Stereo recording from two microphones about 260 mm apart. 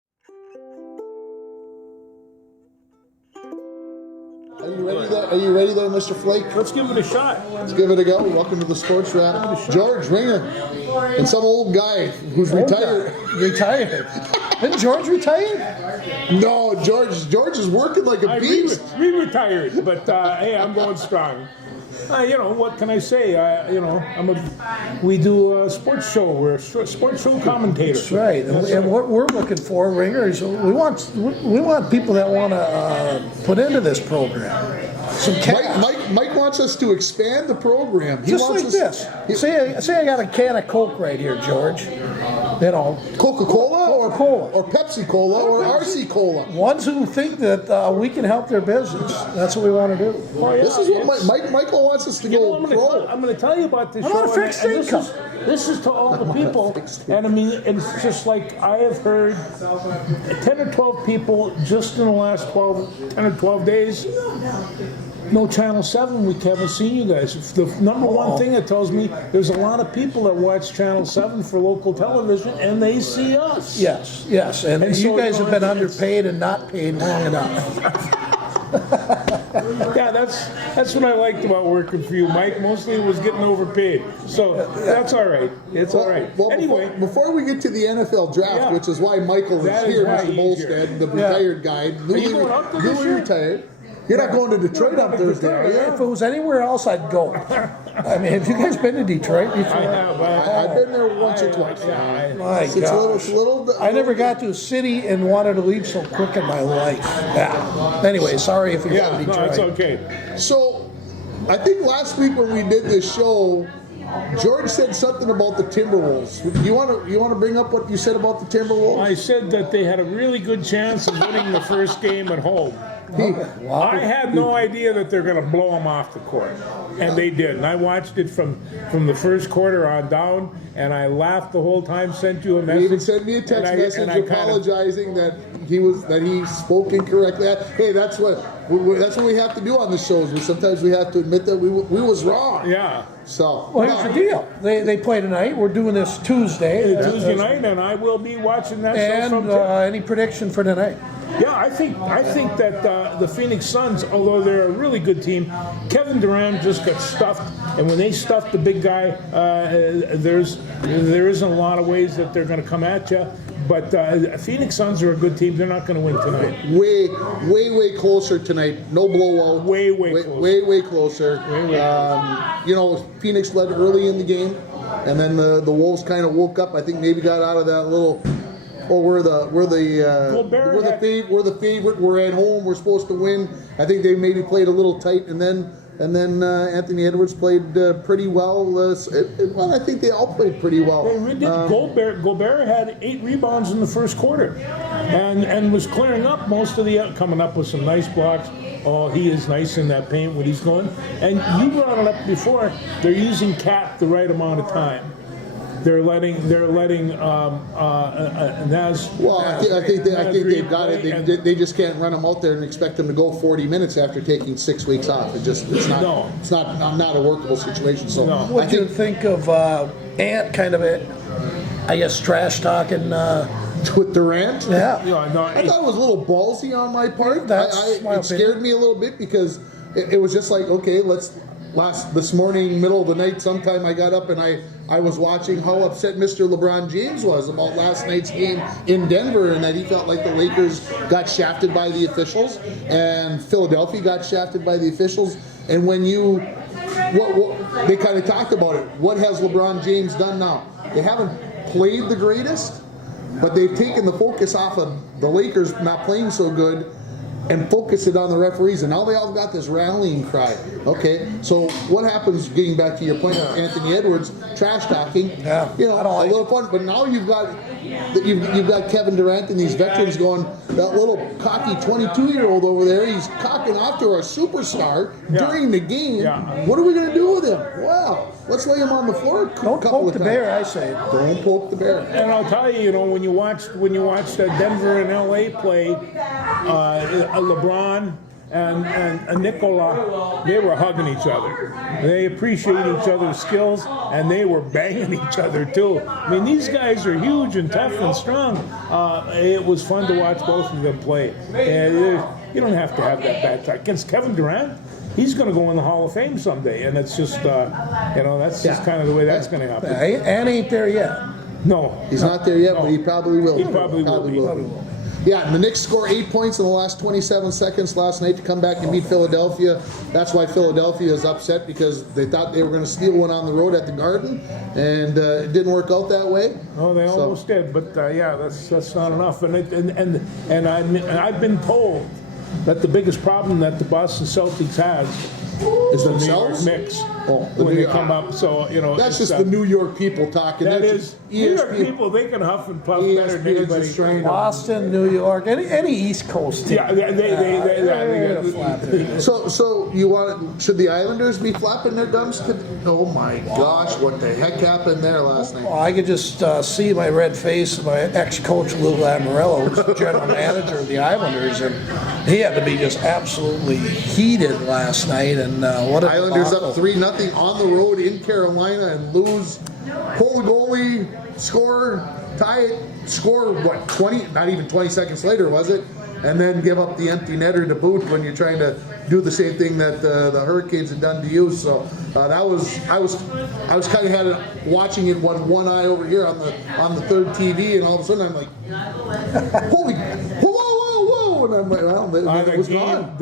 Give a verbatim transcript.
Are you ready, there, are you ready there, Mister Flake? Let's give it a shot. Let's give it a go. Welcome to the Sports Wrap. George Ringer and some old guy who's old retired. Guy. Retired. Didn't George retire? No, George. George is working like a I beast. Re- re-retired, but uh, hey, I'm going strong. Uh, you know, what can I say? Uh, you know, I'm a, we do a sports show. We're a sports show commentators. That's right. And, and what we're looking for, Ringer, is we want we want people that want to uh, put into this program. Some Mike, Mike, Mike wants us to expand the program. He Just wants like us, this. He, say, say I got a can of Coke right here, George. You know, Coca-Cola or Cola or Pepsi-Cola or, or R C-Cola. Ones who think that uh, we can help their business. That's what we want to do. Oh, yeah, this is what Mike, Mike Michael wants us to go know, I'm pro. Gonna, I'm going to tell you about this I'm show. On a fixed and, and income. This is, this is to all the people. And I mean, it's just like I have heard ten or twelve people just in the last twelve, ten or twelve days. No Channel seven, we haven't seen you guys. The number one thing that tells me there's a lot of people that watch Channel seven for local television, and they see us. Yes, yes, and, and you so, guys you know, have been underpaid and not paid long enough. Yeah, that's that's what I liked about working for you, Mike. Mostly it was getting overpaid, so that's all right. It's well, all right. Well, anyway, before, before we get to the N F L draft, yeah, which is why Michael is here, Mister Bolstead, the yeah. retired guy, newly, newly retired. You're not going to Detroit on Thursday, are you? If it was anywhere else, I'd go. I mean, have you guys been to Detroit before? I have. I, I've been there once I, or twice. Yeah, my it's, it's a little, it's a little bit, I never got to a city and wanted to leave so quick in my life. Yeah. Anyway, sorry if you're yeah, from Detroit. No, it's okay. So, I think last week when we did this show, George said something about the Timberwolves. You want to you want to bring up what you said about the Timberwolves? I said that they had a really good chance of winning the first game at home. He, wow. I had no idea that they're going to blow them off the court, and they did. And I watched it from, from the first quarter on down, and I laughed the whole time. Sent you a message. He even sent me a text I, message apologizing kinda, that he was that he spoke incorrectly. Hey, that's what we, that's what we have to do on the shows. We, sometimes we have to admit that we we was wrong. Yeah. So well, here's the deal. They they play tonight. We're doing this Tuesday. Uh, Tuesday night, and I will be watching that and, show. And uh, any prediction for tonight? Yeah, I think I think that uh, the Phoenix Suns, although they're a really good team, Kevin Durant just got stuffed, and when they stuff the big guy, uh, there's there isn't a lot of ways that they're going to come at you. But uh, Phoenix Suns are a good team. They're not going to win tonight. Way, way, way closer tonight. No blowout. Way, way, way closer. Way, way closer. Way, way um, closer. You know, Phoenix led early in the game, and then the the Wolves kind of woke up. I think maybe got out of that little. Oh, we're the we're the uh, well, we're the fav- we're the favorite. We're at home. We're supposed to win. I think they maybe played a little tight, and then and then uh, Anthony Edwards played uh, pretty well. Uh, it, it, well, I think they all played pretty well. They did. Um, Gobert Gobert had eight rebounds in the first quarter, and and was clearing up most of the coming up with some nice blocks. Oh, he is nice in that paint when he's going. And you brought it up before. They're using Cat the right amount of time. They're letting they're letting um, uh, uh, Naz. Well, I think I think, they, I think they've got it. They, they just can't run them out there and expect them to go forty minutes after taking six weeks off. It just it's not no. it's not not a workable situation. So, no. what do you think of uh, Ant kind of it? I guess trash talking. Uh, With Durant? Yeah. yeah no, I thought it was a little ballsy on my part. That's I, I, my it opinion. Scared me a little bit because it, it was just like, okay, let's. Last this morning, middle of the night, sometime I got up and I, I was watching how upset Mister LeBron James was about last night's game in Denver, and that he felt like the Lakers got shafted by the officials and Philadelphia got shafted by the officials. And when you, what, what they kind of talked about it. What has LeBron James done now? They haven't played the greatest, but they've taken the focus off of the Lakers not playing so good and focus it on the referees, and now they all got this rallying cry. Okay, so what happens, getting back to your point of Anthony Edwards, trash talking, yeah, you know, like a little fun, but now you've got you've, you've got Kevin Durant and these veterans going, that little cocky twenty-two-year-old over there, he's cocking off to our superstar yeah. during the game. Yeah. What are we going to do with him? Wow, let's lay him on the floor a couple Don't poke of the times. bear, I say. Don't poke the bear. And I'll tell you, you know, when you watched when you watched uh, Denver and L A play, uh, LeBron and, and, and Nikola, they were hugging each other. They appreciate each other's skills, and they were banging each other too. I mean, these guys are huge and tough and strong. Uh, it was fun to watch both of them play. And you don't have to have that bad talk. Against Kevin Durant, he's going to go in the Hall of Fame someday, and it's just, uh, you know, that's just yeah. kind of the way that's going to happen. And ain't there yet. No. He's no, not there yet, no. but he probably will. He probably, probably will. will. Probably will. Yeah, and the Knicks score eight points in the last twenty-seven seconds last night to come back and beat Philadelphia. That's why Philadelphia is upset, because they thought they were going to steal one on the road at the Garden, and uh, it didn't work out that way. Oh, they so. almost did, but uh, yeah, that's that's not enough. And it, and and and, I, and I've been told that the biggest problem that the Boston Celtics has is the New York Knicks oh, the when New they come up. So you know that's just uh, the New York people talking. That that's is New York people. They can huff and puff E S P N better than anybody. Boston, New York, any any East Coast team. Yeah, they they they, they, they, they, they So so you want should the Islanders be flapping their gums? To, oh my gosh, what the heck happened there last night? Well, I could just uh, see my red face of my ex-coach Lou Lamoriello, who's general manager of the Islanders, and he had to be just absolutely heated last night. And uh, what a Islanders debacle. Up three nothing on the road in Carolina and lose. Pull the goalie, score, tie it, score what twenty? Not even twenty seconds later, was it? And then give up the empty netter to boot when you're trying to do the same thing that uh, the Hurricanes had done to you. So uh, that was I was I was kind of had a, watching it one one eye over here on the on the third T V, and all of a sudden I'm like, holy, whoa, whoa, whoa, whoa, and I'm like, well, it, it was gone.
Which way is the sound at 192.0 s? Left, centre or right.
Left.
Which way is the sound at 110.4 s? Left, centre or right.
Right.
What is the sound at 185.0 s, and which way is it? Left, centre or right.
Speech, right.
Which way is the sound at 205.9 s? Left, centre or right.
Left.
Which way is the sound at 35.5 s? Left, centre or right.
Right.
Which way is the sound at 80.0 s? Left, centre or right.
Left.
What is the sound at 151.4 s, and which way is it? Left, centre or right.
A man's voice, left.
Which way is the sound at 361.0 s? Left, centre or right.
Centre.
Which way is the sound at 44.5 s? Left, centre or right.
Right.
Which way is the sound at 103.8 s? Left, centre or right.
Centre.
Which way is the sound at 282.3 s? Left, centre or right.
Left.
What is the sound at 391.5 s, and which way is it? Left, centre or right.
A man's voice, right.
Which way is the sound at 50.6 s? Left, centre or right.
Right.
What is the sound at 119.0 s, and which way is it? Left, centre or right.
A man's voice, left.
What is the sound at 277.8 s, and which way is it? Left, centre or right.
Speech, right.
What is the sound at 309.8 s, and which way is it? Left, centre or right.
Speech, centre.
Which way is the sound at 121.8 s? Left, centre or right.
Left.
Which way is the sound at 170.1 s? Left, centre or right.
Right.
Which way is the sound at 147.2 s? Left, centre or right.
Left.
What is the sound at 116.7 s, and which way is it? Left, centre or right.
A man's voice, right.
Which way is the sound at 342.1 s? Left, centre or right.
Left.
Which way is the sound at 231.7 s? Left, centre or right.
Right.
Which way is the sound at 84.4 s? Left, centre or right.
Left.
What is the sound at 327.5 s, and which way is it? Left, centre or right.
A man's voice, left.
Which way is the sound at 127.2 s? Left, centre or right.
Left.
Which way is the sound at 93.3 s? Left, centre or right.
Right.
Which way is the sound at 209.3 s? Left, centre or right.
Right.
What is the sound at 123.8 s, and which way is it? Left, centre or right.
A man's voice, left.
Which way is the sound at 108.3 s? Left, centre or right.
Centre.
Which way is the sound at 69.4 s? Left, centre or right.
Left.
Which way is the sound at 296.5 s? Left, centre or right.
Left.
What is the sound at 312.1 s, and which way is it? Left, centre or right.
Speech, right.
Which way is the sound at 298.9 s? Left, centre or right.
Left.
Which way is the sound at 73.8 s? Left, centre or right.
Centre.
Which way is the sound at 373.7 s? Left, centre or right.
Right.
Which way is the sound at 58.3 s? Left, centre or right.
Left.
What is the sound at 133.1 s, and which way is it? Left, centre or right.
Speech, right.